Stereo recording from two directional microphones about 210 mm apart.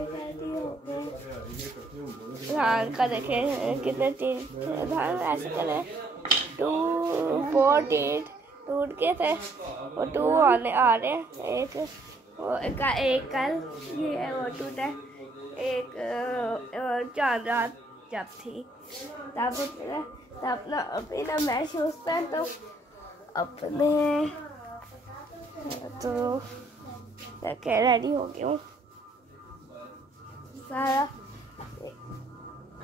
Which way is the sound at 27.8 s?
20° right (ahead or behind).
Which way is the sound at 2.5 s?
5° right (ahead or behind).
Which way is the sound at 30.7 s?
15° left (ahead or behind).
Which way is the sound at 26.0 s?
15° right (ahead or behind).